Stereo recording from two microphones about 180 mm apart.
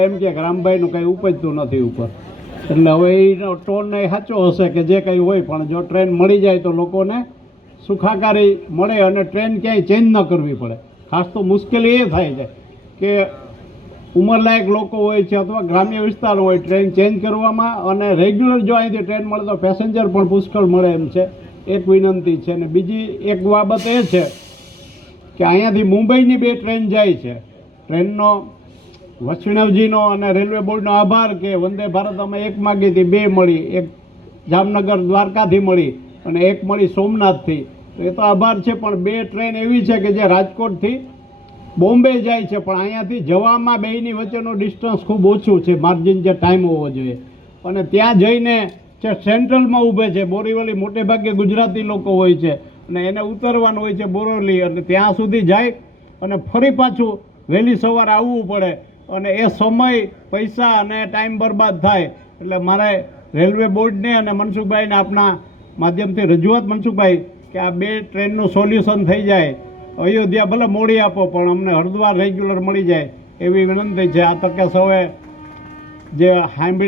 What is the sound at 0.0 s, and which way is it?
A man's voice, 35° left (ahead or behind).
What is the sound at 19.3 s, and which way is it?
A man's voice, 30° left (ahead or behind).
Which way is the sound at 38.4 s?
35° left (ahead or behind).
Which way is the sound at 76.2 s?
40° left (ahead or behind).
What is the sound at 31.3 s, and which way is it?
A man's voice, 45° left (ahead or behind).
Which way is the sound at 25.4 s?
35° left (ahead or behind).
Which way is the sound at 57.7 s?
40° left (ahead or behind).